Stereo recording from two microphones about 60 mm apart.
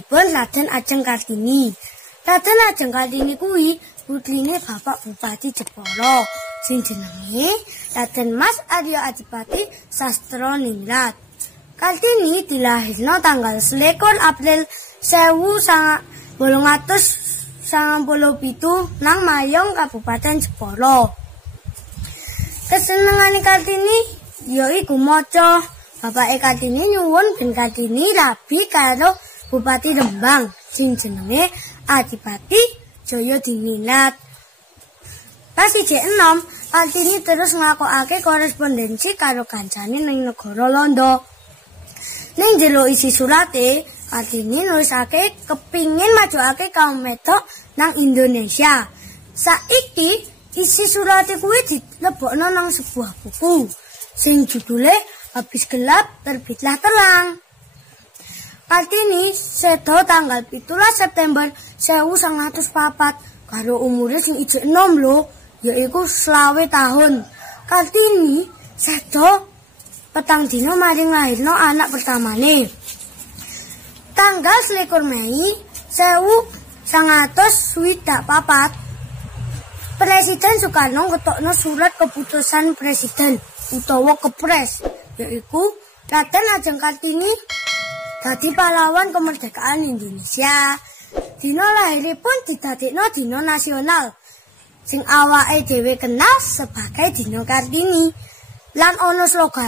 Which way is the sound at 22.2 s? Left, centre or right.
Left.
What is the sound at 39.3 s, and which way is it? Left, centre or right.
A woman's voice, left.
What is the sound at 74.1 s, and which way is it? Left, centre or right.
A woman's voice, left.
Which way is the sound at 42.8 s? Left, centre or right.
Left.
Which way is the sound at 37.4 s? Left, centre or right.
Left.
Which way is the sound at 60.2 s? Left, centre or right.
Left.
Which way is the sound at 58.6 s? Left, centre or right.
Left.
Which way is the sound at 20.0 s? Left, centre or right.
Left.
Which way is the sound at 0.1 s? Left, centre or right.
Left.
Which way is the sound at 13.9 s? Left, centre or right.
Left.